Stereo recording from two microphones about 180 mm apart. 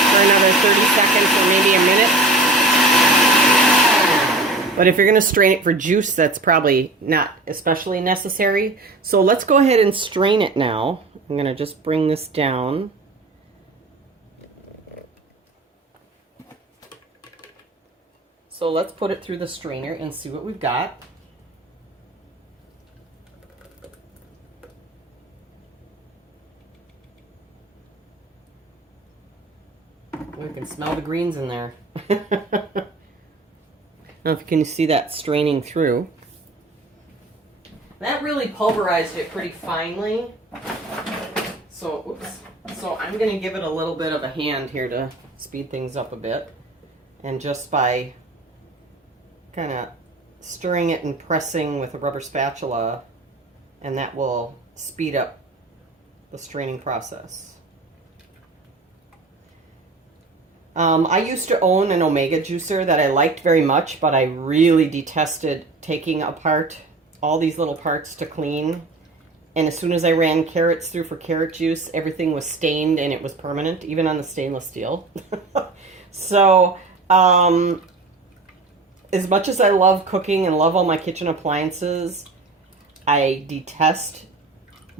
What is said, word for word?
for another thirty seconds or maybe a minute. But if you're going to strain it for juice, that's probably not especially necessary. So let's go ahead and strain it now. I'm going to just bring this down. So let's put it through the strainer and see what we've got. We can smell the greens in there. I don't know if you can see that straining through. That really pulverized it pretty finely. So, oops. So I'm going to give it a little bit of a hand here to speed things up a bit. And just by kind of stirring it and pressing with a rubber spatula, and that will speed up the straining process. Um, I used to own an Omega juicer that I liked very much, but I really detested taking apart all these little parts to clean. And as soon as I ran carrots through for carrot juice, everything was stained and it was permanent, even on the stainless steel. So, um, as much as I love cooking and love all my kitchen appliances, I detest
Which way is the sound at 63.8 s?
40° right (ahead or behind).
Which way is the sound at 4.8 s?
50° right (ahead or behind).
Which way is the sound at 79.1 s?
40° right (ahead or behind).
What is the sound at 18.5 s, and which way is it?
Speech, 30° right (ahead or behind).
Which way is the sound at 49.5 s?
40° right (ahead or behind).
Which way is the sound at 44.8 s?
55° right (ahead or behind).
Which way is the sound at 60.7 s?
40° right (ahead or behind).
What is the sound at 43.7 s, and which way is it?
Speech, 15° right (ahead or behind).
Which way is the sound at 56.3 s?
40° right (ahead or behind).